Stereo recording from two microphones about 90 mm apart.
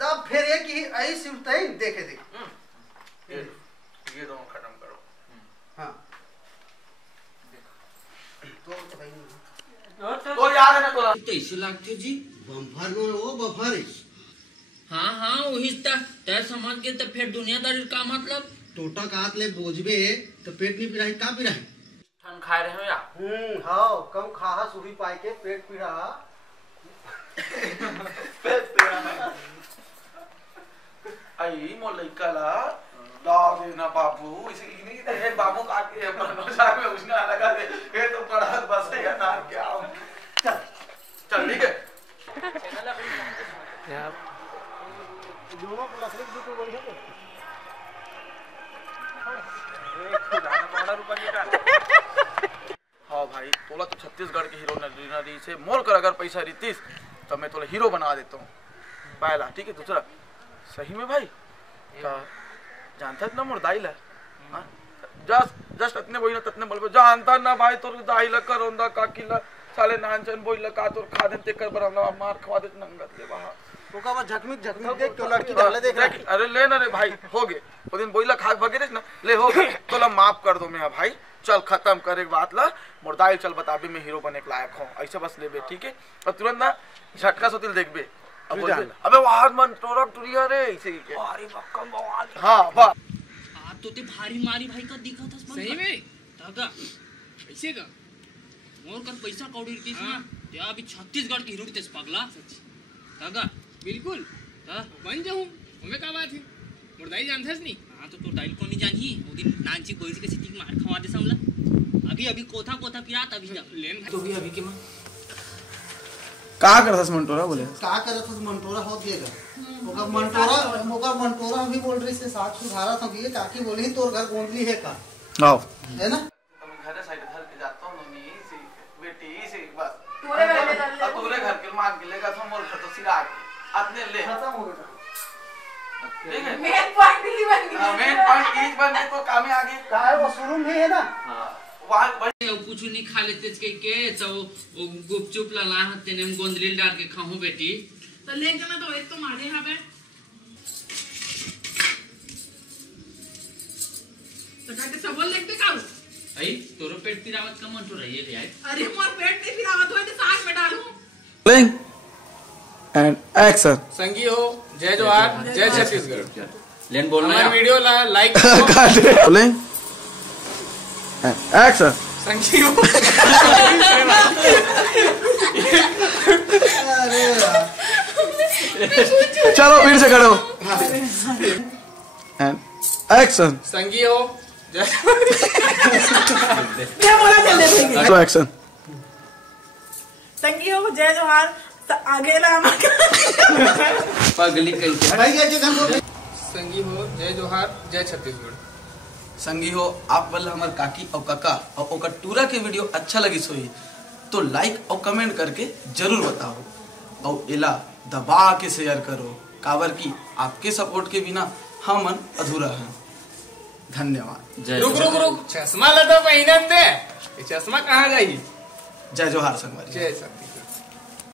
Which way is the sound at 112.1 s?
5° right (ahead or behind).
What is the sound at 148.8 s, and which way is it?
Speech, 5° left (ahead or behind).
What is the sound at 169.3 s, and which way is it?
Speech, centre (ahead or behind).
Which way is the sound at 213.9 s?
5° right (ahead or behind).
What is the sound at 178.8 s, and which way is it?
Speech, 5° right (ahead or behind).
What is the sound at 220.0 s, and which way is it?
A man's voice, 10° right (ahead or behind).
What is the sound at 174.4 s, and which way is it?
Speech, 15° right (ahead or behind).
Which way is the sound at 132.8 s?
Centre (ahead or behind).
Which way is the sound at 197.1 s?
10° right (ahead or behind).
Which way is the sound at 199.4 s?
Centre (ahead or behind).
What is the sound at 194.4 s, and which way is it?
Speech, 5° left (ahead or behind).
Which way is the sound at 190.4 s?
20° left (ahead or behind).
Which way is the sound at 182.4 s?
10° right (ahead or behind).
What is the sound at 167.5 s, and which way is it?
Speech, 15° right (ahead or behind).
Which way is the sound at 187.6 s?
20° right (ahead or behind).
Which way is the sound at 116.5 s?
Centre (ahead or behind).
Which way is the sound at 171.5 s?
5° right (ahead or behind).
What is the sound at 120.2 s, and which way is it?
A man's voice, 5° left (ahead or behind).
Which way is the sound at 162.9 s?
15° right (ahead or behind).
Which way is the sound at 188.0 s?
5° right (ahead or behind).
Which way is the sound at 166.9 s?
10° left (ahead or behind).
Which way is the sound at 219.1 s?
Centre (ahead or behind).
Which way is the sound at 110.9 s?
5° right (ahead or behind).